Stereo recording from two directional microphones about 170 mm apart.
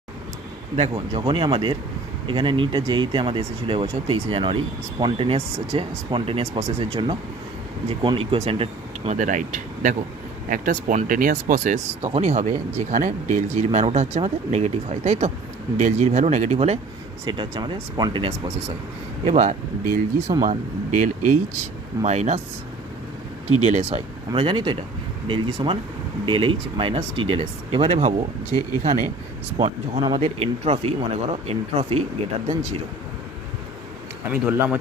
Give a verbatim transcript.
দেখো যখনই আমাদের এখানে নিটটা জেইতে আমাদের এসেছিলো এবছর তেইশে জানুয়ারি স্পন্টেনিয়াস হচ্ছে স্পন্টেনিয়াস প্রসেসের জন্য যে কোন ইকুয়েশনটা আমাদের রাইট। দেখো একটা স্পন্টেনিয়াস প্রসেস তখনই হবে যেখানে ডেল জির ভ্যালুটা হচ্ছে আমাদের নেগেটিভ হয়, তাই তো? ডেল জির ভ্যালু নেগেটিভ হলে সেটা হচ্ছে আমাদের স্পন্টেনিয়াস প্রসেস হয়। এবার ডেল জি সমান ডেল এইচ মাইনাস টি ডেল এস হয়, আমরা জানি তো এটা ডেল জি সমান ডেল এইচ মাইনাস টি ডেল এস। এবারে ভাবো যে এখানে যখন আমাদের এন্ট্রপি মনে করো এন্ট্রপি গ্রেটার দেন জিরো, আমি ধরলাম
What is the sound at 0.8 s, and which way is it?
Speech, 35° right (ahead or behind).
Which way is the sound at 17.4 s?
25° right (ahead or behind).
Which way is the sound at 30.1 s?
40° right (ahead or behind).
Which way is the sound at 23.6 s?
35° right (ahead or behind).